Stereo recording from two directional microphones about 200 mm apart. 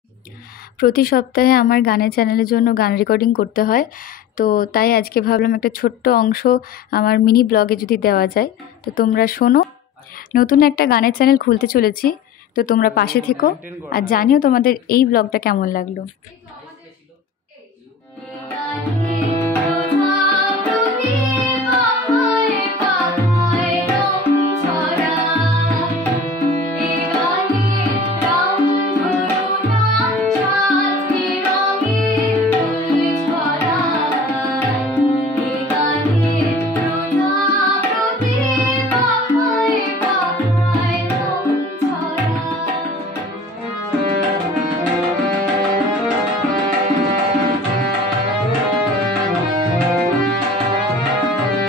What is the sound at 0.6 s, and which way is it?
Speech, 50° left (ahead or behind).